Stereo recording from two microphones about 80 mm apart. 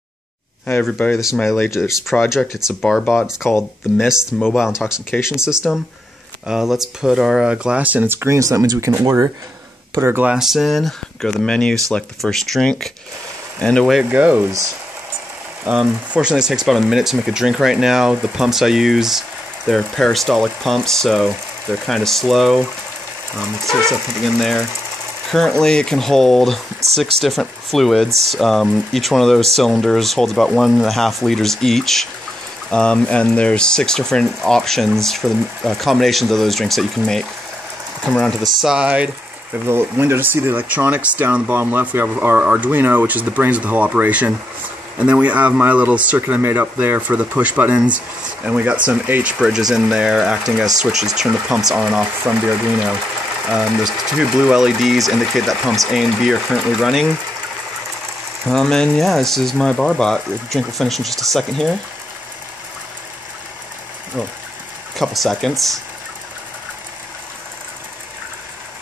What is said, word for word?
Hi everybody, this is my latest project. It's a barbot. It's called the MIST, Mobile Intoxication System. Uh, let's put our uh, glass in. It's green, so that means we can order. Put our glass in, go to the menu, select the first drink, and away it goes. Um, fortunately, this takes about a minute to make a drink right now. The pumps I use, they're peristaltic pumps, so they're kind of slow. Um, let's see something in there. Currently, it can hold six different fluids. Um, each one of those cylinders holds about one and a half liters each. Um, and there's six different options for the uh, combinations of those drinks that you can make. Come around to the side. We have a little window to see the electronics. Down on the bottom left, we have our Arduino, which is the brains of the whole operation. And then we have my little circuit I made up there for the push buttons. And we got some H bridges in there acting as switches to turn the pumps on and off from the Arduino. Um, those two blue L E Ds indicate that pumps A and B are currently running. Um, and yeah, this is my barbot. The drink will finish in just a second here. Oh, a couple seconds.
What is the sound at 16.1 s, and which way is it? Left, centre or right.
Speech, centre.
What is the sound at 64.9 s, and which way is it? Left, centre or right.
Speech, centre.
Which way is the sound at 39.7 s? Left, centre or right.
Right.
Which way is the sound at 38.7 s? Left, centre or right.
Centre.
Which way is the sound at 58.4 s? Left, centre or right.
Centre.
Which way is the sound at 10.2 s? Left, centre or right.
Centre.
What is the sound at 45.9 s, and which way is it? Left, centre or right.
Speech, centre.